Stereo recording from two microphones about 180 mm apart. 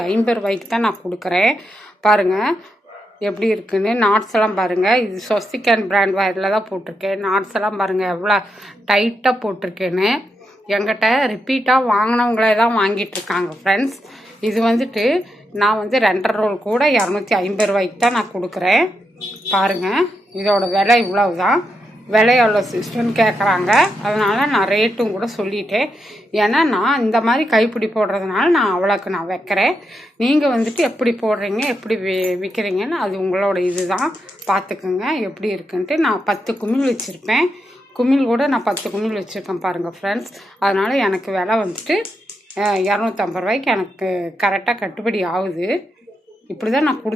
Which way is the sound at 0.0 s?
5° left (ahead or behind).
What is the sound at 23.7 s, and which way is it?
Speech, centre (ahead or behind).